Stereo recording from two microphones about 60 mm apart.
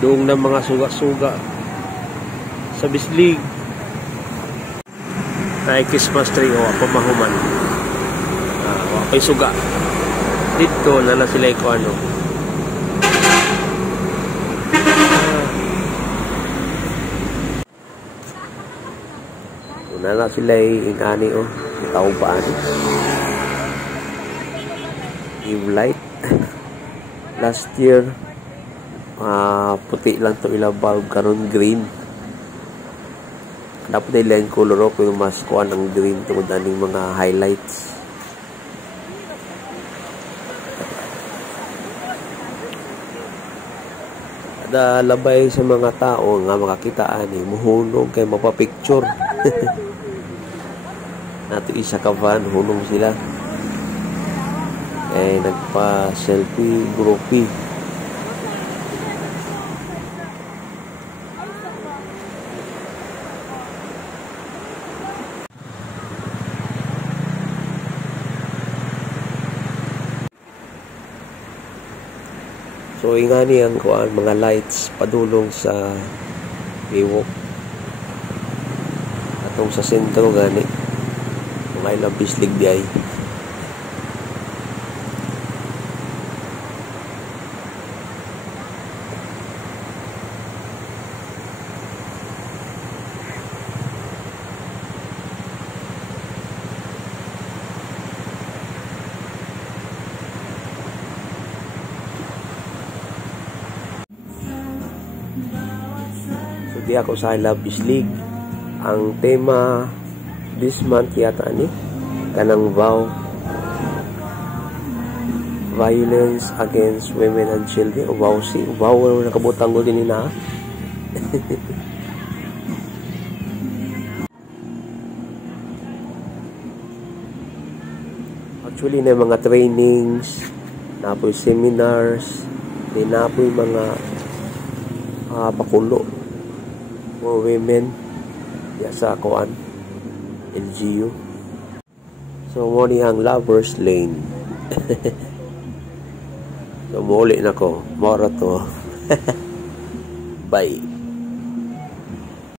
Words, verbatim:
Doon ng mga suga-suga sa bislig ay Christmas tree o pamahuman. Ah, wakay suga. Dito na na sila ko ano. Ah. Una na sila ingani o. Tao ba ano? Give light. Last year Uh, puti lang to ila bulb, karon green. Dapat nila yung color ko yung mas kuha ng green tungod aning mga highlights. Da labay sa mga tao nga makakita ani muhulog kay mapapicture. Nato isa ka van hulong sila. Eh nagpa selfie groupie. So ingani ang kuan mga lights padulong sa iwok atong sa sentro gani mga ilang bislig di ay di ako sa I Love Bislig. Ang tema this month yata ni kanang vow violence against women and children. Wow, si wow nakabutang ko din na. Actually na mga trainings, napoy seminars, di napoy mga uh, pakulo for women ya sa kuan L G U. So mo ni ang lovers lane. So muli na ko moro to. Bye.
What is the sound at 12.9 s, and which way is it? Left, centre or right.
Vehicle, centre.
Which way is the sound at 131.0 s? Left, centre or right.
Left.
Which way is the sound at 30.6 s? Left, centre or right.
Left.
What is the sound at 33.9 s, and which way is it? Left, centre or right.
Speech, left.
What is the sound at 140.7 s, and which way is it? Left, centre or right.
Speech, left.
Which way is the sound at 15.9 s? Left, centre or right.
Left.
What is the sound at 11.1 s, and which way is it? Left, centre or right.
Speech, left.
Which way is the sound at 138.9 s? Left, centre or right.
Left.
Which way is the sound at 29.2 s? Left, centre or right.
Left.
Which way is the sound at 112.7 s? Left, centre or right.
Left.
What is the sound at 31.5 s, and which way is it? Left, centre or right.
Speech, left.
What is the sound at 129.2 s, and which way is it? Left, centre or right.
Speech, left.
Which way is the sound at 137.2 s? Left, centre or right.
Left.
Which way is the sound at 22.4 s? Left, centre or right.
Left.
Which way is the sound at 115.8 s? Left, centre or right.
Left.